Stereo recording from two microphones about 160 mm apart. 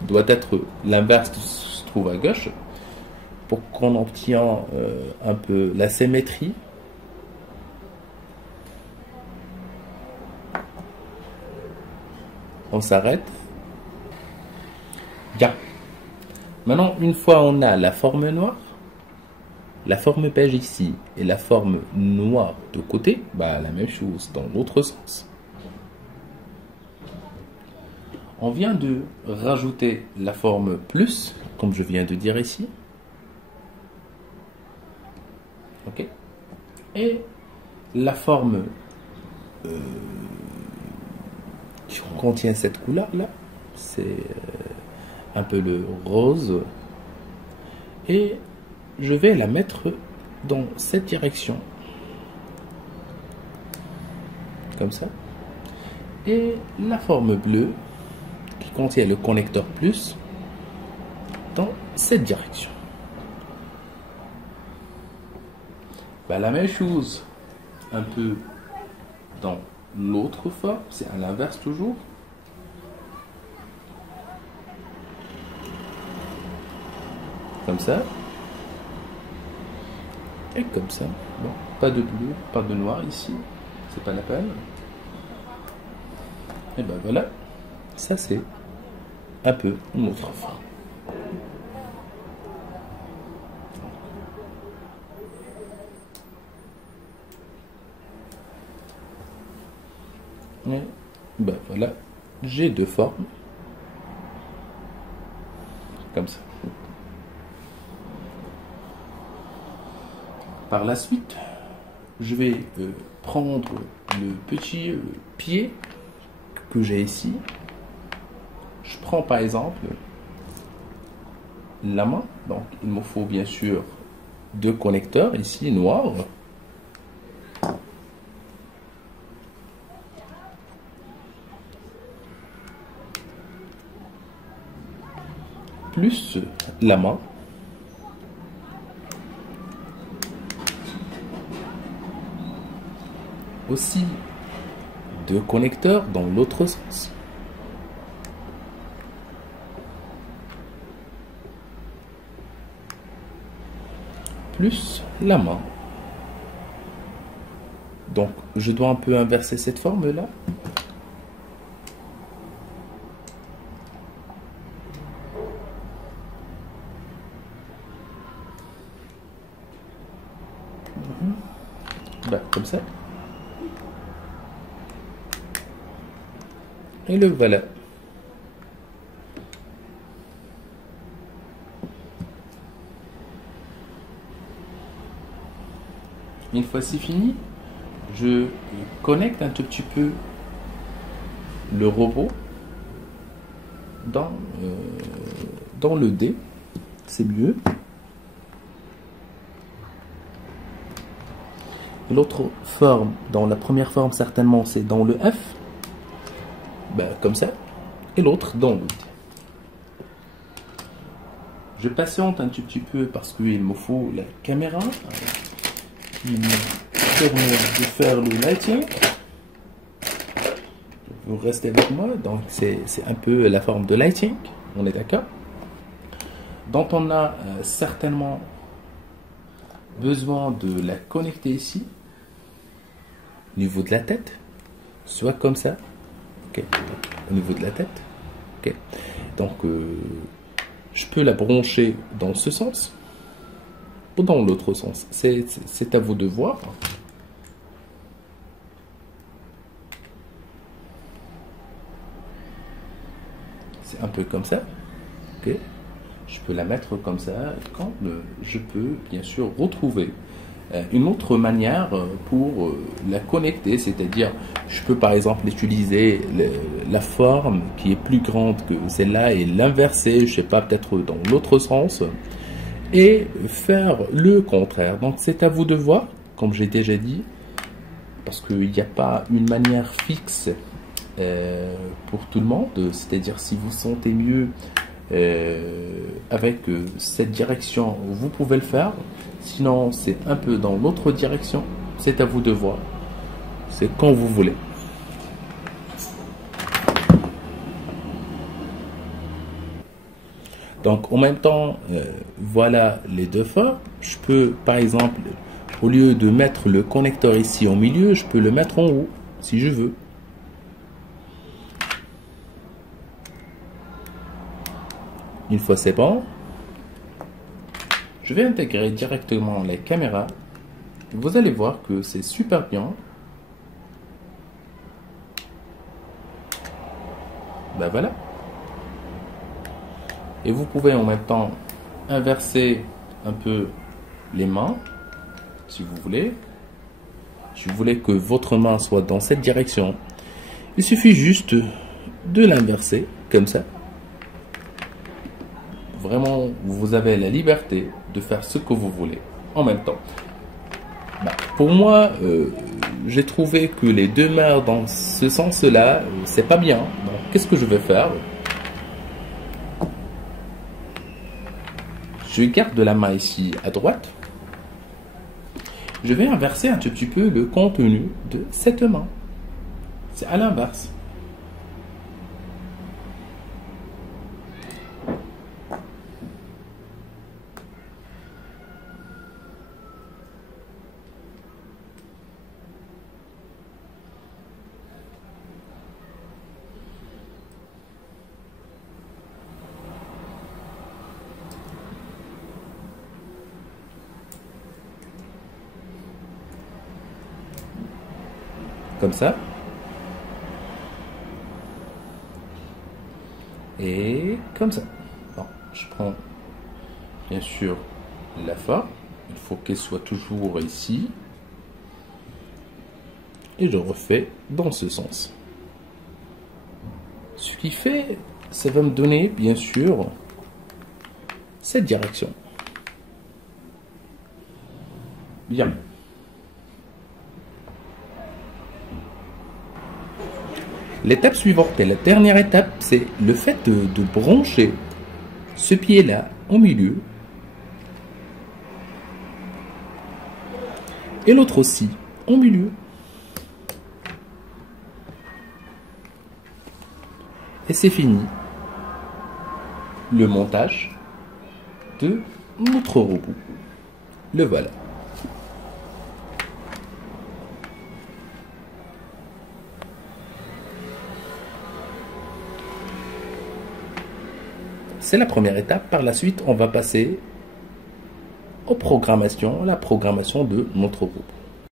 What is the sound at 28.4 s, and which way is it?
Speech, 30° right (ahead or behind).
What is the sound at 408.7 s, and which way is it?
Speech, 35° right (ahead or behind).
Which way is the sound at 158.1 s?
45° right (ahead or behind).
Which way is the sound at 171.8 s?
20° right (ahead or behind).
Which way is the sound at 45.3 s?
40° right (ahead or behind).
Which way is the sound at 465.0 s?
50° right (ahead or behind).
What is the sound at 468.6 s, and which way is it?
Speech, 50° right (ahead or behind).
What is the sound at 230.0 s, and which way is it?
Speech, 30° right (ahead or behind).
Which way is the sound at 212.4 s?
30° right (ahead or behind).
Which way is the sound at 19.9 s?
45° right (ahead or behind).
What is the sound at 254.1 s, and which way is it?
Speech, 35° right (ahead or behind).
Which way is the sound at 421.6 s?
40° right (ahead or behind).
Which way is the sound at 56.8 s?
30° right (ahead or behind).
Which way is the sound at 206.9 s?
40° right (ahead or behind).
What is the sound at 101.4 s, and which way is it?
Speech, 40° right (ahead or behind).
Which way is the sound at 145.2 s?
40° right (ahead or behind).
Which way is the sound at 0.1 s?
45° right (ahead or behind).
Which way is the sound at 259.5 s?
35° right (ahead or behind).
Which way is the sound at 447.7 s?
45° right (ahead or behind).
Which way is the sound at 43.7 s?
45° right (ahead or behind).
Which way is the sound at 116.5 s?
50° right (ahead or behind).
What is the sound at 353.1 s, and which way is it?
Speech, 50° right (ahead or behind).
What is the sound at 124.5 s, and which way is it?
Speech, 45° right (ahead or behind).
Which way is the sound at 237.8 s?
50° right (ahead or behind).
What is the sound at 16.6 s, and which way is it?
Speech, 35° right (ahead or behind).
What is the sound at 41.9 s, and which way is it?
Speech, 45° right (ahead or behind).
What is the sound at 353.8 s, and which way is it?
Speech, 50° right (ahead or behind).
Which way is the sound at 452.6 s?
35° right (ahead or behind).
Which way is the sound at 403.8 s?
35° right (ahead or behind).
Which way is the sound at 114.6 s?
35° right (ahead or behind).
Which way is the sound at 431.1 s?
45° right (ahead or behind).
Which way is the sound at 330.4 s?
35° right (ahead or behind).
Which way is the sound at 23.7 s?
40° right (ahead or behind).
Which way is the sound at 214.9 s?
65° right (ahead or behind).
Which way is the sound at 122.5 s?
35° right (ahead or behind).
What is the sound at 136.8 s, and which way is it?
Speech, 45° right (ahead or behind).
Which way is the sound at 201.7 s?
30° right (ahead or behind).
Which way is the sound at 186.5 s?
30° right (ahead or behind).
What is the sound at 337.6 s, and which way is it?
Speech, 35° right (ahead or behind).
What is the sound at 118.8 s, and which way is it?
Speech, 35° right (ahead or behind).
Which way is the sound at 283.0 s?
35° right (ahead or behind).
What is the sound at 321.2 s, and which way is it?
Speech, 30° right (ahead or behind).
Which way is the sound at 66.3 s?
35° right (ahead or behind).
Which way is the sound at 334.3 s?
30° right (ahead or behind).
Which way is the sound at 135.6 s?
35° right (ahead or behind).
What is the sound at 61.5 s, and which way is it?
Speech, 40° right (ahead or behind).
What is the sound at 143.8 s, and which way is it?
Speech, 35° right (ahead or behind).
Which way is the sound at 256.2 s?
35° right (ahead or behind).